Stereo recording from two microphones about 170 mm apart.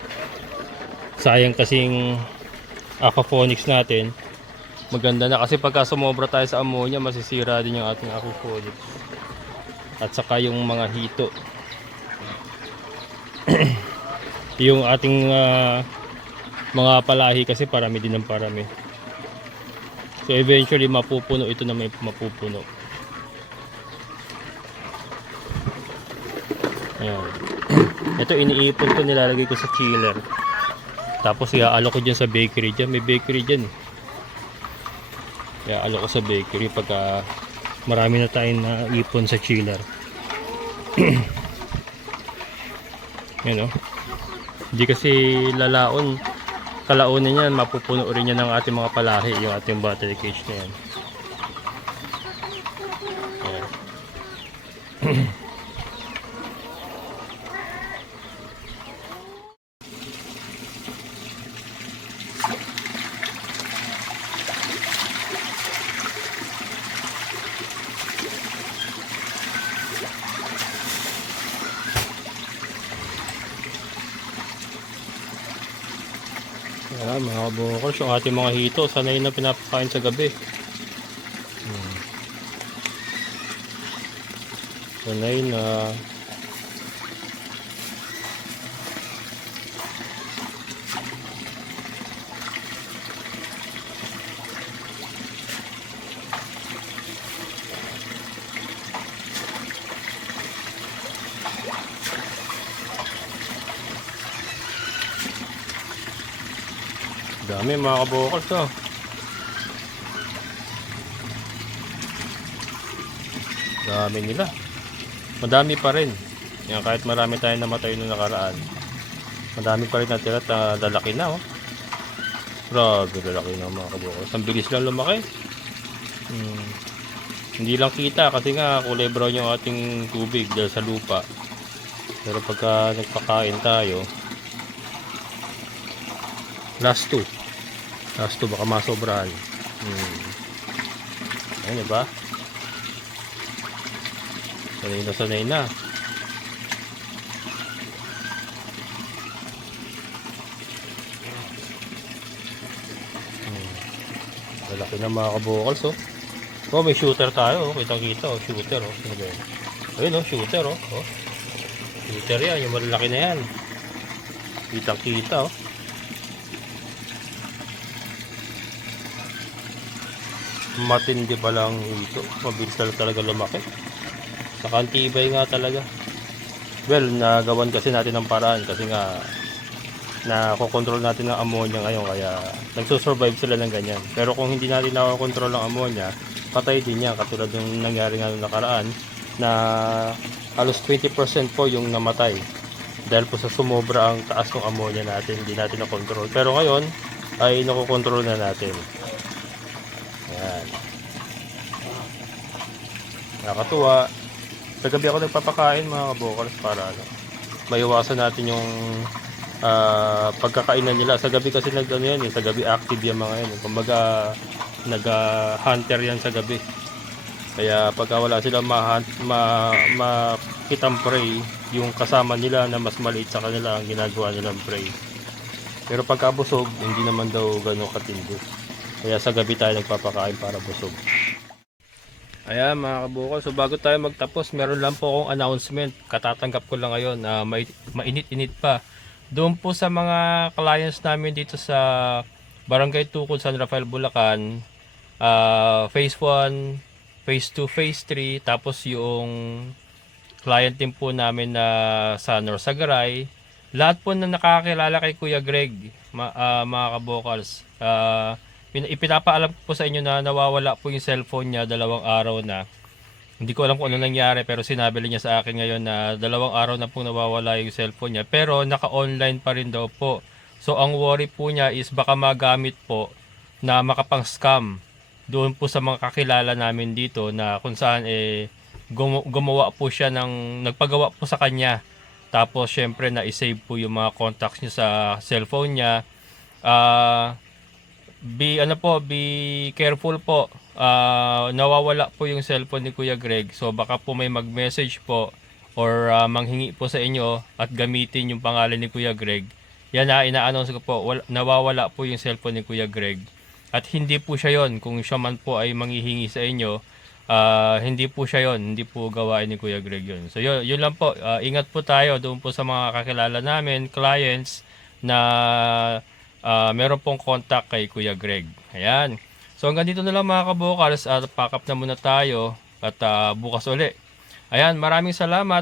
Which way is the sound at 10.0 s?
40° right (ahead or behind).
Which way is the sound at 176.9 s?
15° right (ahead or behind).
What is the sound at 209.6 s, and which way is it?
Speech, 20° right (ahead or behind).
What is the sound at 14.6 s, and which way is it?
Speech, 35° right (ahead or behind).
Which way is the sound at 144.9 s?
10° right (ahead or behind).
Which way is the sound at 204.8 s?
15° right (ahead or behind).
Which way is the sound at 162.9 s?
15° right (ahead or behind).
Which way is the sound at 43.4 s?
45° right (ahead or behind).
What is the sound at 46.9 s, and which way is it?
Speech, 15° right (ahead or behind).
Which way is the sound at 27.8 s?
25° right (ahead or behind).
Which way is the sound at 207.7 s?
15° right (ahead or behind).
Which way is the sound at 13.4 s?
50° right (ahead or behind).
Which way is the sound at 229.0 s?
15° right (ahead or behind).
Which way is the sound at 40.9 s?
50° right (ahead or behind).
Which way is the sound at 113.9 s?
Centre (ahead or behind).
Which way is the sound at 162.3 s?
10° right (ahead or behind).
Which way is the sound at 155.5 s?
20° right (ahead or behind).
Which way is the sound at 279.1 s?
5° right (ahead or behind).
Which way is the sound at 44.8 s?
35° right (ahead or behind).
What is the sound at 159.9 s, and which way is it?
Speech, 15° right (ahead or behind).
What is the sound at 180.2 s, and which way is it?
Speech, 15° right (ahead or behind).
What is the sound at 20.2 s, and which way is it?
Speech, 40° right (ahead or behind).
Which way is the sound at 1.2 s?
60° right (ahead or behind).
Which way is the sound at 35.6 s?
35° right (ahead or behind).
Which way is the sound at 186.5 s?
15° right (ahead or behind).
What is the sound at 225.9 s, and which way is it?
Speech, 15° right (ahead or behind).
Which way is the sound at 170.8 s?
15° right (ahead or behind).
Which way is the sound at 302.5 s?
5° right (ahead or behind).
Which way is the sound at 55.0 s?
35° right (ahead or behind).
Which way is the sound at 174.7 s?
15° right (ahead or behind).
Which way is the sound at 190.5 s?
20° right (ahead or behind).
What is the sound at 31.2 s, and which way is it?
Speech, 15° right (ahead or behind).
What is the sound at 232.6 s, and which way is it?
Speech, 10° right (ahead or behind).